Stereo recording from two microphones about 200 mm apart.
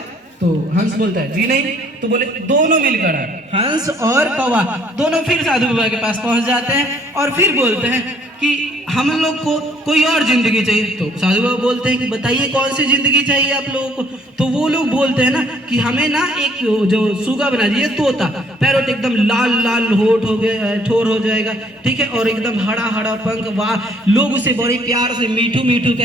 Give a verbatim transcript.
तो हंस बोलता है जी नहीं, तो बोले दोनों मिलकर हंस और कौवा दोनों फिर साधु बाबा के पास पहुंच जाते हैं और फिर बोलते हैं कि हम लोग को कोई और जिंदगी चाहिए। तो साधु बाबा बोलते हैं कि बताइए कौन सी जिंदगी चाहिए आप लोगों को। तो वो लोग बोलते हैं ना कि हमें ना एक जो सुगा बना दीजिए, तोता, पैरोट एकदम लाल लाल होठ हो गया, ठोर हो जाएगा, ठीक है, और एकदम हरा हरा पंख, वाह, लोग उसे बड़े प्यार से मीठू मीठू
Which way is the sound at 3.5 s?
25° right (ahead or behind).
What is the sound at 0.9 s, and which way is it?
A man's voice, 50° right (ahead or behind).